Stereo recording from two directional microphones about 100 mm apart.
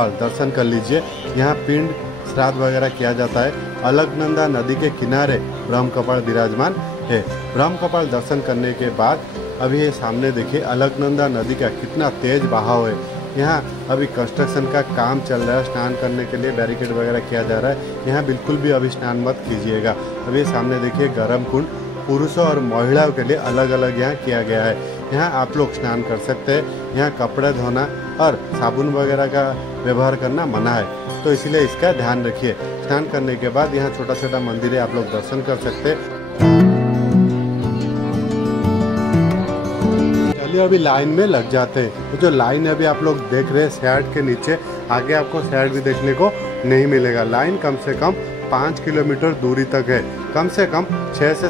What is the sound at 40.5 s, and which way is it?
Speech, 80° left.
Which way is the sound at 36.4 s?
Centre (ahead or behind).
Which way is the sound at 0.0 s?
45° left (ahead or behind).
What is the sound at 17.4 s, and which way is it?
Speech, 45° left (ahead or behind).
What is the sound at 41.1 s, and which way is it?
Speech, 55° left (ahead or behind).